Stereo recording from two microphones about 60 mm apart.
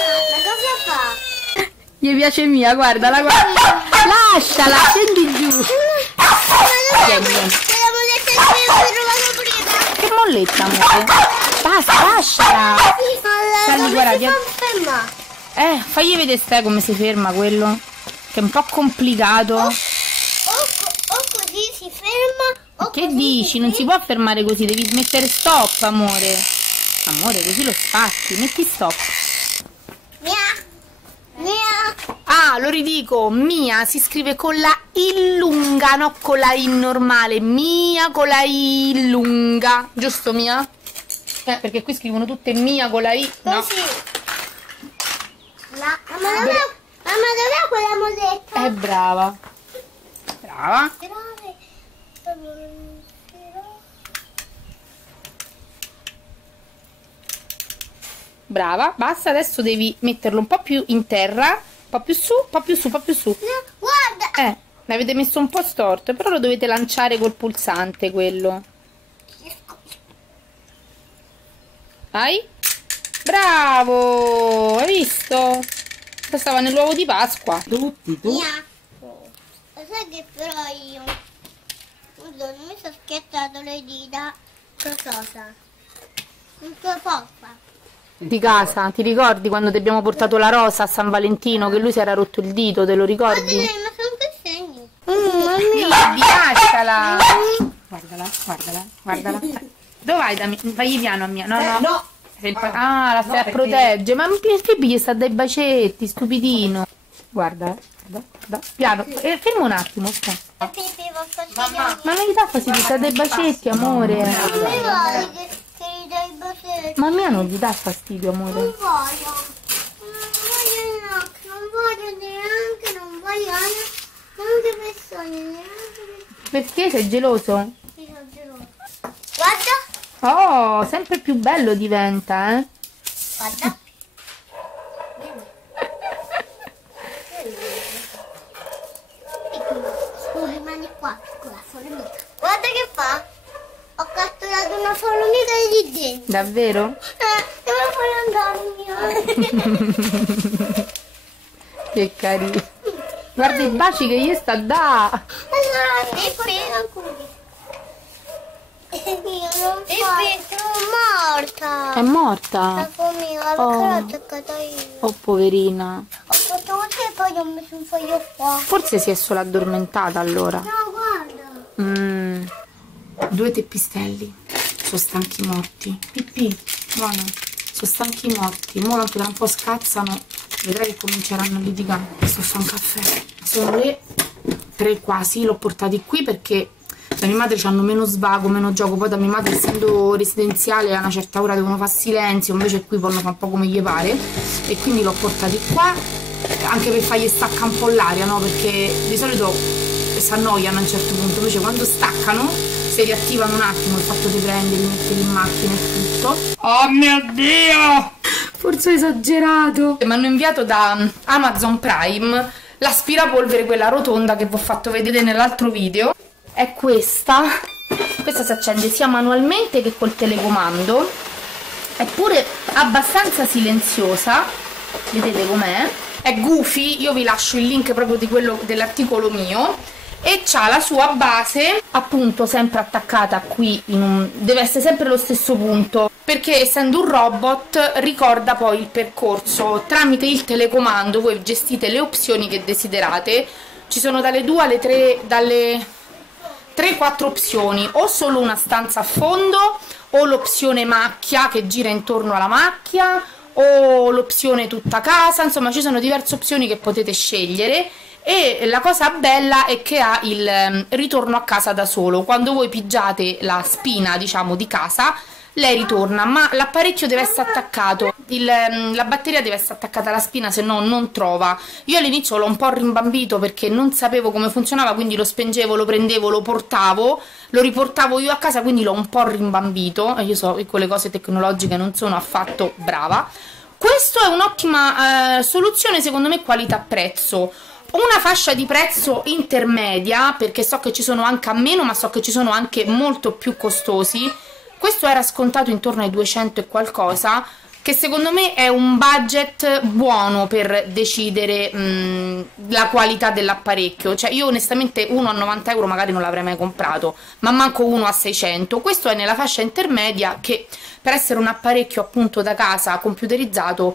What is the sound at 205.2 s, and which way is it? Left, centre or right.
Speech, left.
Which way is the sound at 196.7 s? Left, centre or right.
Centre.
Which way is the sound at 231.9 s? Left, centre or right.
Right.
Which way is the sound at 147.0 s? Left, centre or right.
Centre.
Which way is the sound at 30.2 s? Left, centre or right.
Centre.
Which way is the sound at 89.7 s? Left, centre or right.
Right.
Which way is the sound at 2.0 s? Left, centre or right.
Right.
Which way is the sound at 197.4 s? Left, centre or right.
Centre.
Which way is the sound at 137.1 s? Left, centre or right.
Centre.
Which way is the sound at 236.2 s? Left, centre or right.
Centre.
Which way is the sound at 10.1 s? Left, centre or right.
Right.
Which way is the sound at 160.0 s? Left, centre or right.
Centre.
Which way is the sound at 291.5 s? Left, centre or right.
Centre.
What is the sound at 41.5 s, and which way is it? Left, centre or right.
Speech, centre.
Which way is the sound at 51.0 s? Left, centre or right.
Centre.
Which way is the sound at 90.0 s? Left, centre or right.
Centre.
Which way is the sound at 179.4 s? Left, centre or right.
Centre.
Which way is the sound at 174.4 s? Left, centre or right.
Left.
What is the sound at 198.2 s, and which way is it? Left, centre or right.
Speech, left.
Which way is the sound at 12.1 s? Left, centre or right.
Right.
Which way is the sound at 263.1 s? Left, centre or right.
Centre.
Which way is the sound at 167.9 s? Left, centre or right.
Centre.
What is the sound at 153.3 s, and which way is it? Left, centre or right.
A woman's voice, centre.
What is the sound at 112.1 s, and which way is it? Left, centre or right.
A child's voice, centre.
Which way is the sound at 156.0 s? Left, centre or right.
Centre.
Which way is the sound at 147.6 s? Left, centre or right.
Centre.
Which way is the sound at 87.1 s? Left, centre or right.
Centre.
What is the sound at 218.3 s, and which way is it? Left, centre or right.
Speech, centre.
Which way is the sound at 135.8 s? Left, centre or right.
Centre.